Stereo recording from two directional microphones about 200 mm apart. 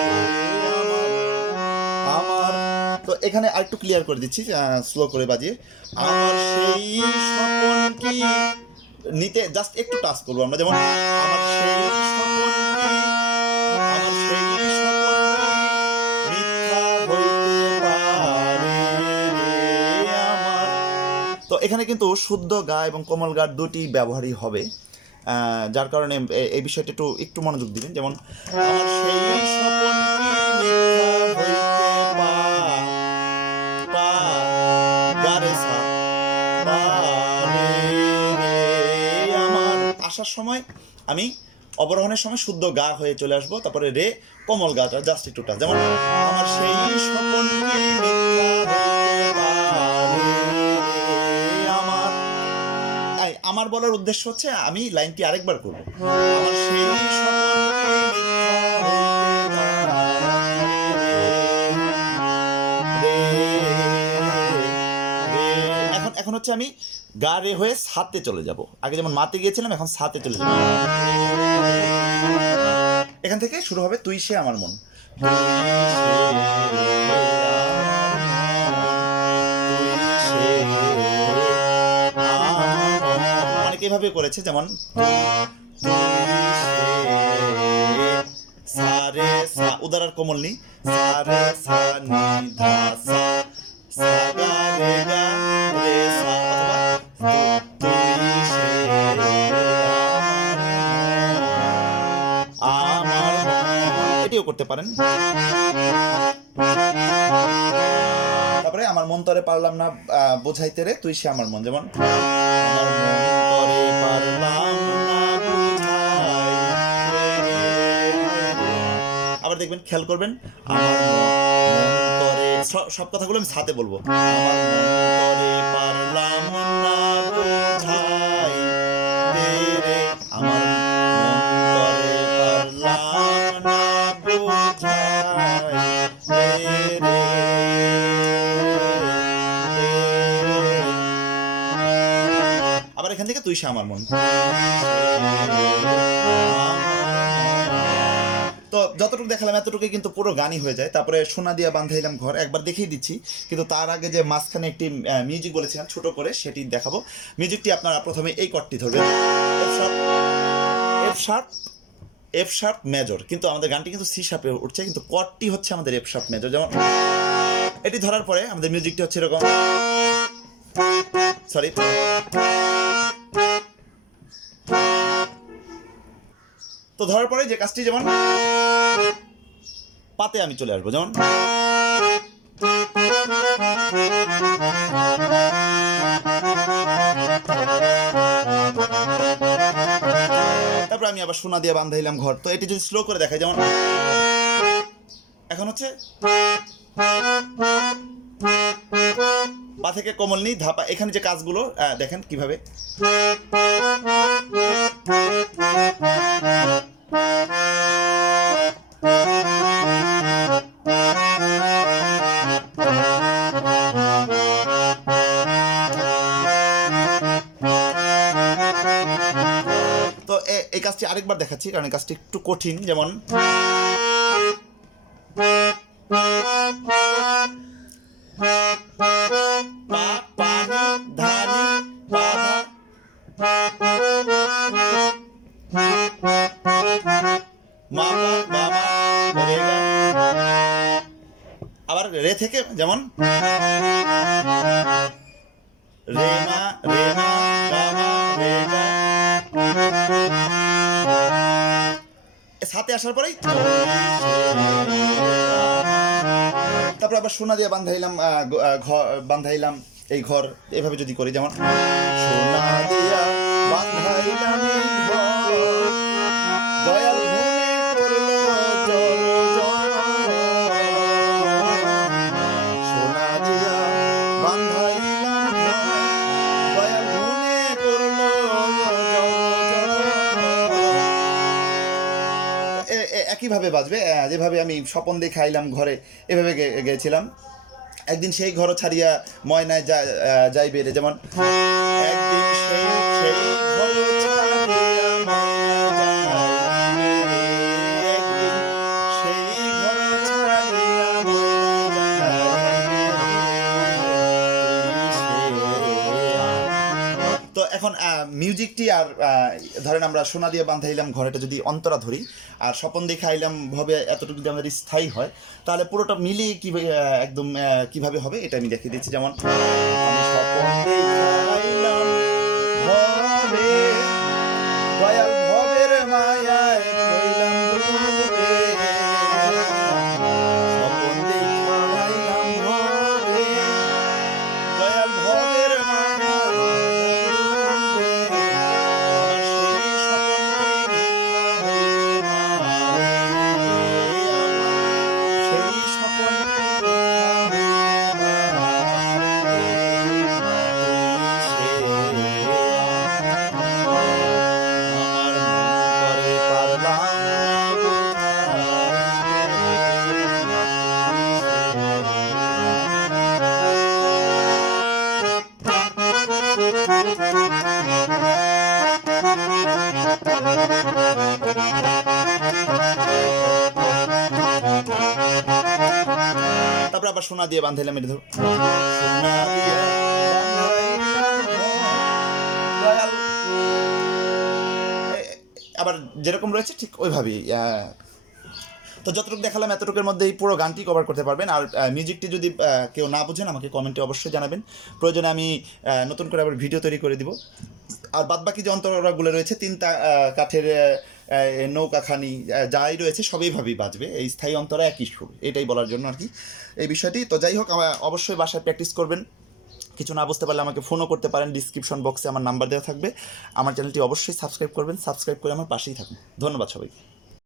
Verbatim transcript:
আমার, তো এখানে আরেকটু ক্লিয়ার করে দিচ্ছি স্লো করে বাজিয়ে। আমার সেই স্বপন কি নিতে জাস্ট একটু টাচ করবো আমরা, যেমন আমার সেই স্বপন কি, আমার সেই স্বপন মিথ্যা হইতে পারে আমার। তো এখানে কিন্তু শুদ্ধ গা এবং কোমল গা দুটি ব্যবহারই হবে, যার কারণে এই বিষয়টা একটু একটু মনোযোগ দিবেন। যেমন আমার সেই স্বপন কি মিথ্যা হইতে পারে আমার। আসার সময় আমি অবরোহণের সময় শুদ্ধ গা হয়ে চলে আসবো, তারপরে রে কোমল গাটা জাস্ট একটু টাচ, যেমন আমার সেই স্বপন কি মিথ্যা হইতে পারে আমার। আমার বলার উদ্দেশ্য হচ্ছে আমি লাইনটি আরেকবার করব, আমার সেই স্বপন কি মিথ্যা হইতে। এখন এখন হচ্ছে আমি গা রে হয়ে সাতে চলে যাব, আগে যেমন মাতে গিয়েছিলাম এখন সাতে চলে যাব। এখান থেকে শুরু হবে তুই সে আমার মন, অনেকে এভাবে করেছে, যেমন সারে সা উদার আর কোমল নি, সারে সা নি ধা সা সা গা রে গা রে সা, অথবা তুই সে আমার এটিও করতে পারেন। তারপরে আমার মন তরে পারলাম না বোঝাইতে রে তুই সে আমার মন, যেমন আমার মন তরে পারলাম না বুঝাইতে। আবার দেখবেন, খেয়াল করবেন, আমার মন তরে সব কথাগুলো আমি সাথে বলবো, আমার মন তরে পারলাম না বুঝাইতে রে, আমার মন তরে পারলাম না বুঝাইতে রে। আবার এখান থেকে তুই সে আমার মন। তো যতটুকু দেখালাম এতটুকু কিন্তু পুরো গানই হয়ে যায়। তারপরে সোনা দিয়া বান্ধাইলাম ঘর একবার দেখিয়ে দিচ্ছি, কিন্তু তার আগে যে মাঝখানে একটি মিউজিক বলেছিলাম ছোট করে সেটি দেখাবো। মিউজিকটি আপনারা প্রথমে এই কর্ডটি ধরবেন, F sharp F sharp F sharp major, কিন্তু আমাদের গানটি কিন্তু সি শার্পে উঠছে, কিন্তু কর্ডটি হচ্ছে আমাদের এফ শার্প মেজর। যেমন এটি ধরার পরে আমাদের মিউজিকটি হচ্ছে এরকম, সরি তো ধরার পরে যে কাজটি, যেমন পাতে আমি চলে আসবো, যেমন তারপর আমি আবার সোনা দিয়ে বান্ধাইলাম ঘর। তো এটি যদি স্লো করে দেখাই, যেমন এখন হচ্ছে পা থেকে কোমল নি ধাপা, এখানে যে কাজগুলো দেখেন কিভাবে, তো এই কাজটি আরেকবার দেখাচ্ছি কারণ এই কাজটি একটু কঠিন। যেমন পা পানি ধানি বাধা মাপা বাবা রেগা। আবার রে থেকে যেমন রে মা রে মা গা মা রে গা, সাথে আসার পরেই তারপর আবার সোনা দিয়ে বান্ধাইলাম, ঘর বান্ধাইলাম এই ঘর, এভাবে যদি করি যেমন সোনা দিয়া বান্ধাইলাম এই ঘর, দয়াল মনে করলো জল জল, সোনা দিয়া বান্ধাইলাম ঘর, দয়াল মনে করলো জল জল। একইভাবে বাজবে, যেভাবে আমি স্বপন দেখাইলাম ঘরে এভাবে গেছিলাম। একদিন সেই ঘর ছাড়িয়া ময়নায় যাইবে রে, যেমন একদিন সেই সেই ঘর ছাড়িয়া ময়না যাইবে রে, একদিন সেই ঘর ছাড়িয়া ময়না যাইবে রে। তো এখন মিউজিকটি আর ধরেন আমরা সোনা দিয়ে বান্ধাইলাম ঘরেটা যদি অন্তরা ধরি আর স্বপন দেখে আইলাম ভাবে এতটুকু যদি আমাদের স্থায়ী হয়, তাহলে পুরোটা মিলিয়ে কি একদম কিভাবে হবে এটা আমি দেখিয়ে দিচ্ছি। যেমন আমি স্বপন দেখাইলাম ভবে, দয়াল ভবের মায়ায় রইলাম ডুবে, স্বপন দেখাইলাম ভবে, দয়াল ভবের মায়ায় তারপরে আবার সোনা দিয়ে বান্ধাইলাম, এটা ধর সোনা দিয়ে আবার যেরকম রয়েছে ঠিক ওইভাবেই। তো যতটুকু দেখালাম এতটুকুর মধ্যেই পুরো গানটি কভার করতে পারবেন। আর মিউজিকটি যদি কেউ না বুঝেন আমাকে কমেন্টে অবশ্যই জানাবেন, প্রয়োজনে আমি নতুন করে আবার ভিডিও তৈরি করে দিব। আর বাদবাকি যে অন্তরাগুলো রয়েছে তিনটা কাঠের নৌকাখানি যাই রয়েছে সবইভাবেই বাজবে, এই স্থায়ী অন্তরা একই সুর, এটাই বলার জন্য আর কি এই বিষয়টি। তো যাই হোক, অবশ্যই বাসায় প্র্যাকটিস করবেন। কিছু না বুঝতে পারলে আমাকে ফোনও করতে পারেন, ডিসক্রিপশন বক্সে আমার নাম্বার দেওয়া থাকবে। আমার চ্যানেলটি অবশ্যই সাবস্ক্রাইব করবেন, সাবস্ক্রাইব করে আমার পাশেই থাকুন। ধন্যবাদ সবাইকে।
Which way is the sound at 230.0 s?
35° right (ahead or behind).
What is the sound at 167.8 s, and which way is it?
Speech, 45° right (ahead or behind).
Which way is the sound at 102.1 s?
20° right (ahead or behind).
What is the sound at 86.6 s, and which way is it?
Music, 20° right (ahead or behind).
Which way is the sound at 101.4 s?
20° right (ahead or behind).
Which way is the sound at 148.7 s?
50° right (ahead or behind).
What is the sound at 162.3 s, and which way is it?
Speech, 45° right (ahead or behind).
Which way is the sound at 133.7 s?
35° right (ahead or behind).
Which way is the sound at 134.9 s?
35° right (ahead or behind).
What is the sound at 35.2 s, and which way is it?
Music, 35° right (ahead or behind).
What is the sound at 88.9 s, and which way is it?
Music, 40° right (ahead or behind).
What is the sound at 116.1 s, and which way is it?
Music, 40° right (ahead or behind).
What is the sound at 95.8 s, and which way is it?
Music, 40° right (ahead or behind).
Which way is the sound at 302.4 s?
20° right (ahead or behind).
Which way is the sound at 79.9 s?
35° right (ahead or behind).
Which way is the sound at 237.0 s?
15° right (ahead or behind).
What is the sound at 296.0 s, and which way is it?
Music, 40° right (ahead or behind).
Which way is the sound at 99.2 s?
25° right (ahead or behind).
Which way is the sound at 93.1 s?
40° right (ahead or behind).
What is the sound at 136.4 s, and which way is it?
Accordion, 35° right (ahead or behind).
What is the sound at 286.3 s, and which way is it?
A man's voice, 50° right (ahead or behind).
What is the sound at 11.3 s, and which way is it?
Bagpipes, 35° right (ahead or behind).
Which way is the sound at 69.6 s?
30° right (ahead or behind).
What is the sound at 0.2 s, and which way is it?
Music, 35° right (ahead or behind).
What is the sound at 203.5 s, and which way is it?
Accordion, 25° right (ahead or behind).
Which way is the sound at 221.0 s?
40° right (ahead or behind).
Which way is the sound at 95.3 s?
15° right (ahead or behind).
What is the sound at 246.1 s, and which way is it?
Accordion, 40° right (ahead or behind).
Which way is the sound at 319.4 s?
20° right (ahead or behind).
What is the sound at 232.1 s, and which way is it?
Music, 35° right (ahead or behind).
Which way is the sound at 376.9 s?
45° right (ahead or behind).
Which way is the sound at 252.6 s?
45° right (ahead or behind).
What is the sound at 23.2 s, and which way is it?
Speech, 20° right (ahead or behind).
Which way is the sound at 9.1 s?
30° right (ahead or behind).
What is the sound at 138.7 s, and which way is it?
Music, 35° right (ahead or behind).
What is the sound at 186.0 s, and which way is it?
Accordion, 20° right (ahead or behind).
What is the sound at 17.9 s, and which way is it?
Music, 35° right (ahead or behind).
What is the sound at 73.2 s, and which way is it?
Speech, 50° right (ahead or behind).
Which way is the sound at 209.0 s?
20° right (ahead or behind).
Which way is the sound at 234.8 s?
25° right (ahead or behind).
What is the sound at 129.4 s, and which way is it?
Music, 40° right (ahead or behind).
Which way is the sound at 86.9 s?
40° right (ahead or behind).